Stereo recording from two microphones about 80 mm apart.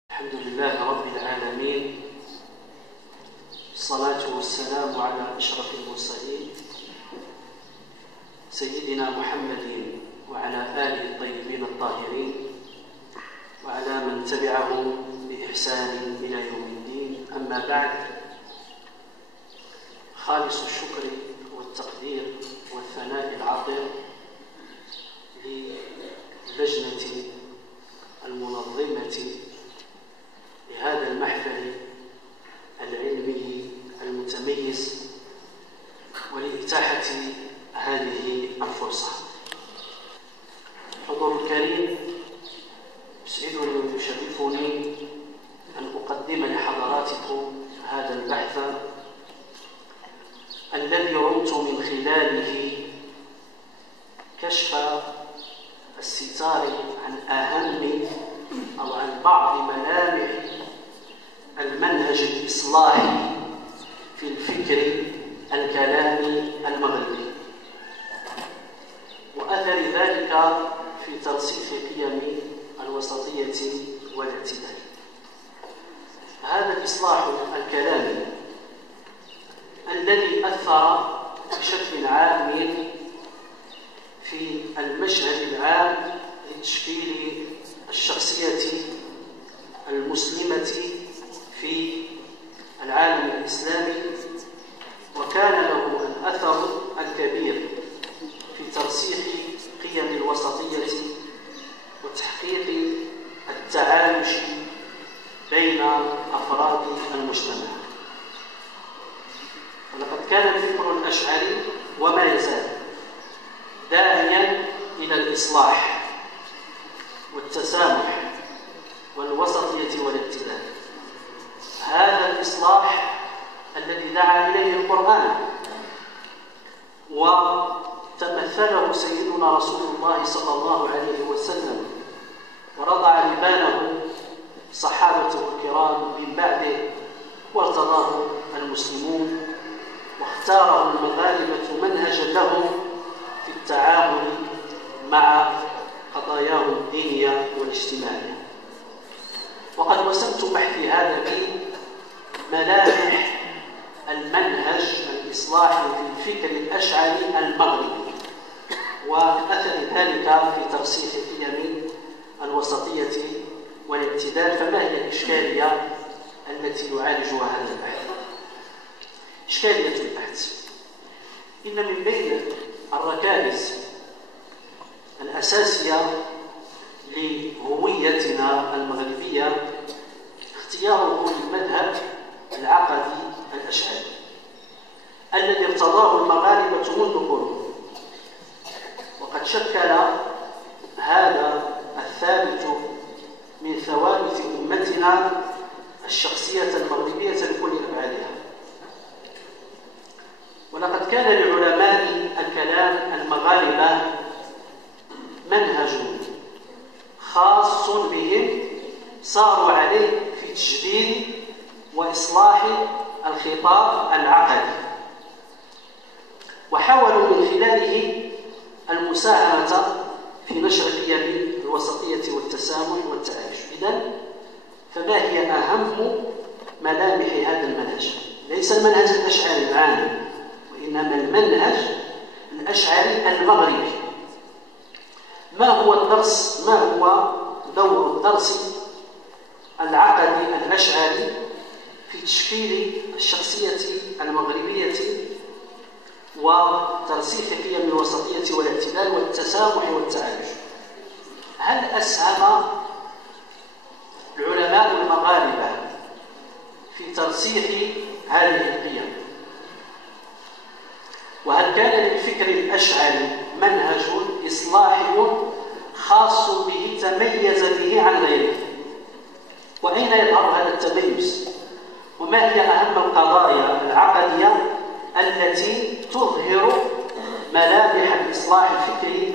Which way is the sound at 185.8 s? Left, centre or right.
Right.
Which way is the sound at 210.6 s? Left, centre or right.
Left.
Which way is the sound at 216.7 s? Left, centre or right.
Right.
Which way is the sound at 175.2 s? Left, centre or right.
Right.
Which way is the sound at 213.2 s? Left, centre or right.
Right.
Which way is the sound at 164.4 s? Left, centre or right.
Right.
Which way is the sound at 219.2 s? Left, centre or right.
Right.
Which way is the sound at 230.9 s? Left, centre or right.
Right.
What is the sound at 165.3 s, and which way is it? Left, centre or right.
A man's voice, right.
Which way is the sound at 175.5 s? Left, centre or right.
Right.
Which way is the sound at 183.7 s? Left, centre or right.
Left.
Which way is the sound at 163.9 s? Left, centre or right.
Right.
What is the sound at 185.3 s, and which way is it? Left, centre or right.
A man's voice, right.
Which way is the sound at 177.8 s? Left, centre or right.
Right.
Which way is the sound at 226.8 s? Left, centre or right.
Right.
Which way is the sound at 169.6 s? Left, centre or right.
Right.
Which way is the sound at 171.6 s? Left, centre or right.
Right.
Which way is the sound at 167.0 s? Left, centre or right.
Right.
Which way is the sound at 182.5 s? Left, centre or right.
Right.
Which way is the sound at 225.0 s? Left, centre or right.
Right.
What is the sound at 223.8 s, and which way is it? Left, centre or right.
A man's voice, right.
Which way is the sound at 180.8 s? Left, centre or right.
Right.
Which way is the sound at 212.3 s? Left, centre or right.
Right.